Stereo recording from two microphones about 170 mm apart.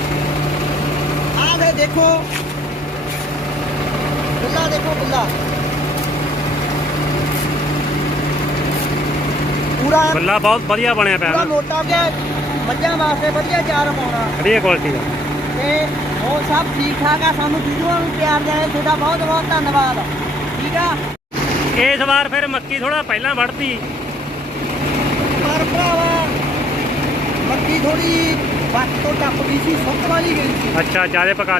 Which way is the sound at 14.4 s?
5° left (ahead or behind).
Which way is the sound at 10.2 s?
Centre (ahead or behind).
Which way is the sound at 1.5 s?
55° left (ahead or behind).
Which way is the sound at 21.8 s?
Centre (ahead or behind).